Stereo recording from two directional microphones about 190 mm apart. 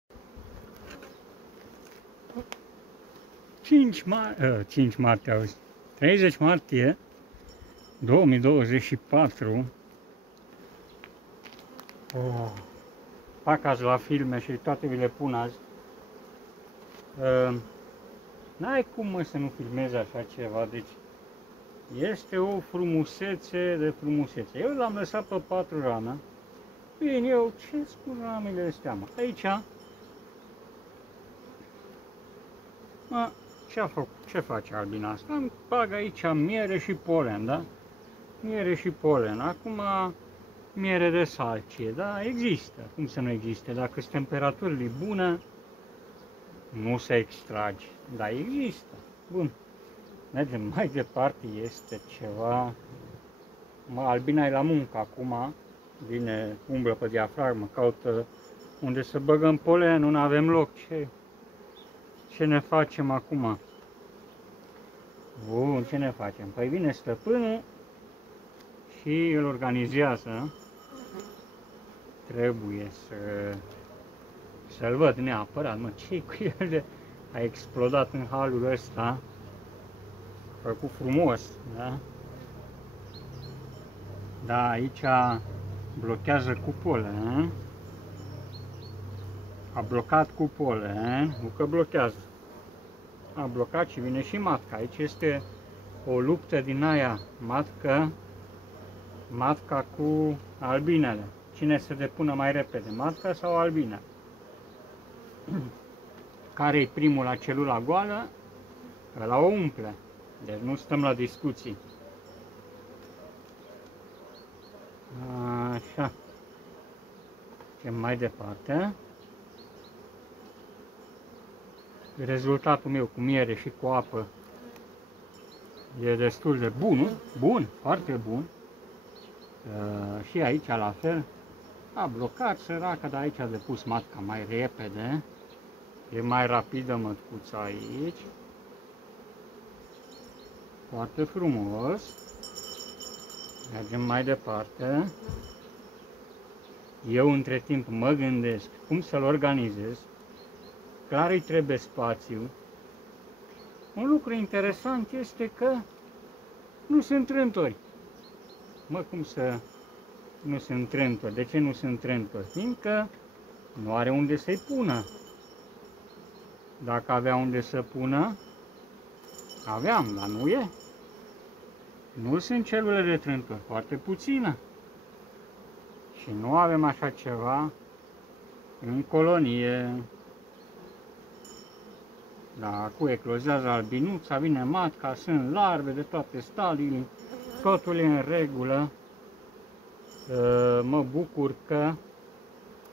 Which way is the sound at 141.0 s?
15° right (ahead or behind).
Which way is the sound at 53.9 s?
10° right (ahead or behind).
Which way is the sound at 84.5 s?
5° right (ahead or behind).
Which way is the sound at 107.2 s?
15° right (ahead or behind).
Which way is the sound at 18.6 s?
Centre (ahead or behind).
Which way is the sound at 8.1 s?
75° right (ahead or behind).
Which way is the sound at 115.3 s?
10° right (ahead or behind).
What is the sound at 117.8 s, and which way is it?
Insect, 10° right (ahead or behind).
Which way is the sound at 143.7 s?
20° right (ahead or behind).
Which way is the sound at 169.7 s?
15° right (ahead or behind).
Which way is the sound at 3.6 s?
65° right (ahead or behind).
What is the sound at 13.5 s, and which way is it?
Speech, 5° right (ahead or behind).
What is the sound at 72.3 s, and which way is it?
Speech, centre (ahead or behind).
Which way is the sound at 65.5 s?
5° right (ahead or behind).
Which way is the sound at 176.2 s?
15° right (ahead or behind).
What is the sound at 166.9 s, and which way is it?
Speech, 15° right (ahead or behind).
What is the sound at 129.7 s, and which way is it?
Speech, 15° right (ahead or behind).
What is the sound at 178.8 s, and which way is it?
Insect, 15° right (ahead or behind).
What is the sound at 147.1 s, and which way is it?
Speech, 10° right (ahead or behind).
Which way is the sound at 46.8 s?
Centre (ahead or behind).